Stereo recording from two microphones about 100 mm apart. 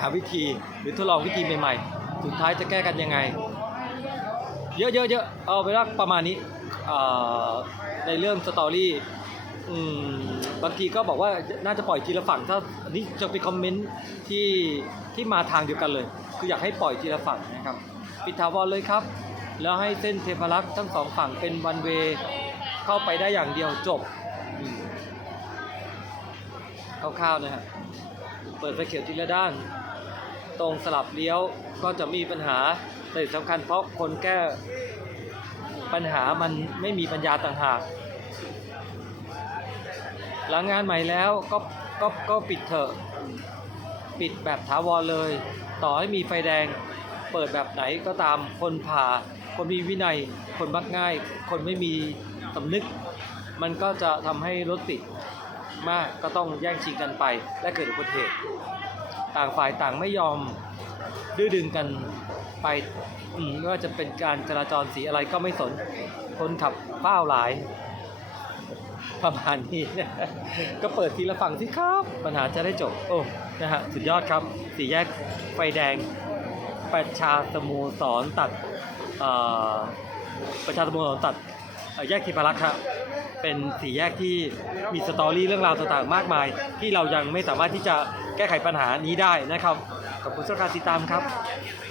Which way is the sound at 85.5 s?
25° right (ahead or behind).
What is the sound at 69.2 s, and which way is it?
Speech, 40° right (ahead or behind).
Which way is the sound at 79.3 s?
25° right (ahead or behind).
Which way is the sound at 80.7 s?
30° right (ahead or behind).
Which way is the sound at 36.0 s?
35° right (ahead or behind).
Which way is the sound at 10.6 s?
40° right (ahead or behind).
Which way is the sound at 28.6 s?
40° right (ahead or behind).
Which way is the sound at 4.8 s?
40° right (ahead or behind).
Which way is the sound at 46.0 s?
35° right (ahead or behind).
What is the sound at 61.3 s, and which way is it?
Speech, 35° right (ahead or behind).